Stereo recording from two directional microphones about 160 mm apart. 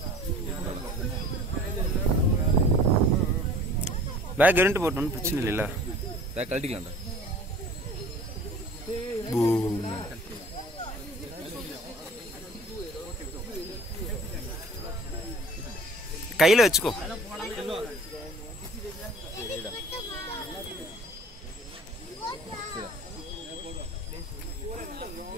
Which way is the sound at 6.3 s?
40° right (ahead or behind).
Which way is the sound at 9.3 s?
20° left (ahead or behind).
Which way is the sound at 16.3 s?
Centre (ahead or behind).